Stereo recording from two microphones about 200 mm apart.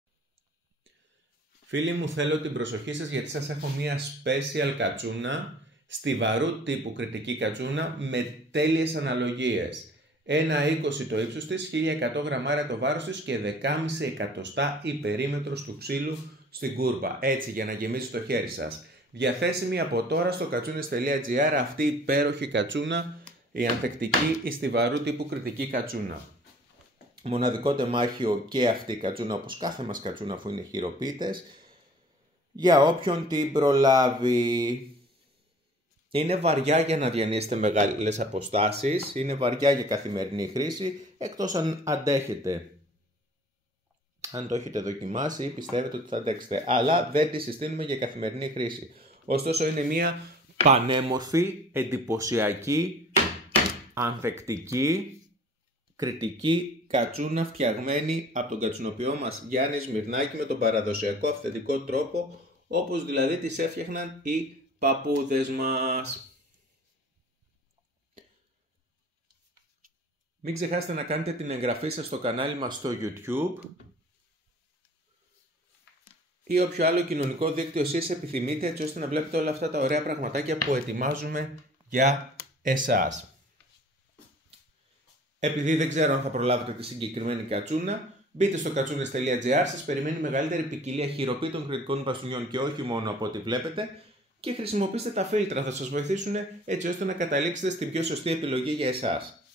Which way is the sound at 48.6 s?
50° right (ahead or behind).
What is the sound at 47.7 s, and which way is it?
Speech, 25° right (ahead or behind).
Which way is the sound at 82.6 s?
40° right (ahead or behind).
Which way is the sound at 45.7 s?
30° right (ahead or behind).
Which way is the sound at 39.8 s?
20° right (ahead or behind).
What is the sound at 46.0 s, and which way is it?
Speech, 40° right (ahead or behind).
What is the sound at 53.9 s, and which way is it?
Speech, 15° right (ahead or behind).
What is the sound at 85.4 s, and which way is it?
Speech, 35° right (ahead or behind).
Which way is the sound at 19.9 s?
55° right (ahead or behind).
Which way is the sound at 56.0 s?
20° right (ahead or behind).